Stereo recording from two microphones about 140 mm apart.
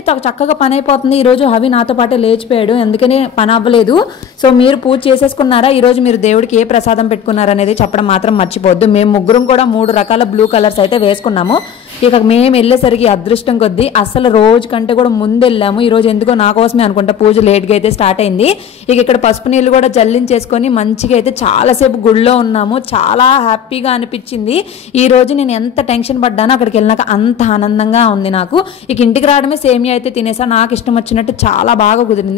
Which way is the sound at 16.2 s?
45° left (ahead or behind).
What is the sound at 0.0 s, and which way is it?
A woman's voice, 50° left (ahead or behind).